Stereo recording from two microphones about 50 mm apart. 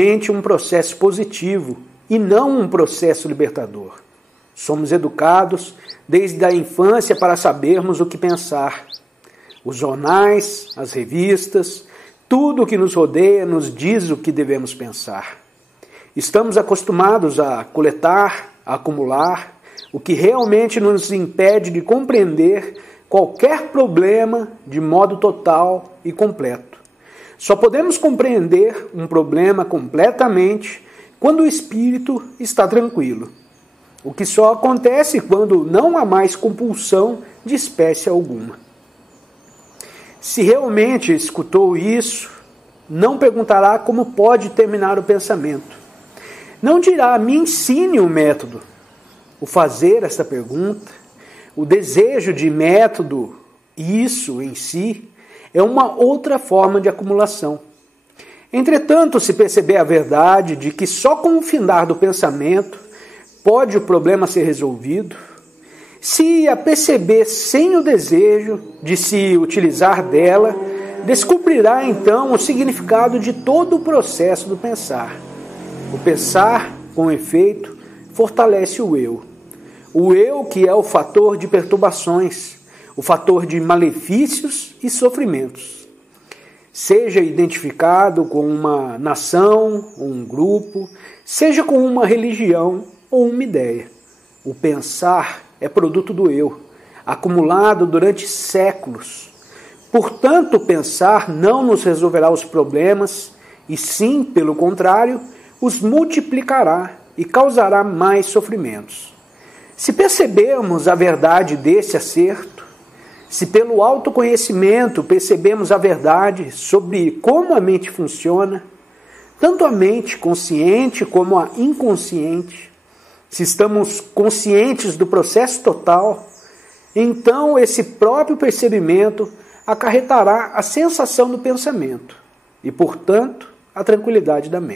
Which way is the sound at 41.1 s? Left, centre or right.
Centre.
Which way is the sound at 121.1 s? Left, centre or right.
Centre.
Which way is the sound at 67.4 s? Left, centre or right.
Centre.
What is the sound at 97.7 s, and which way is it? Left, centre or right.
A man's voice, right.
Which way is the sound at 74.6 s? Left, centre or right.
Centre.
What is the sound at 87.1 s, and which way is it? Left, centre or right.
A man's voice, centre.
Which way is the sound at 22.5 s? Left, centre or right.
Centre.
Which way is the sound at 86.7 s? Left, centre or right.
Centre.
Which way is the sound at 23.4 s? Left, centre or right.
Centre.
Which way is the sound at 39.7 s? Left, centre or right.
Centre.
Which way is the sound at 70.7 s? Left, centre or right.
Centre.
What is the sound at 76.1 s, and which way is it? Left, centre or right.
Speech, centre.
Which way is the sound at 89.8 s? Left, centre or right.
Centre.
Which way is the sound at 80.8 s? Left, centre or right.
Centre.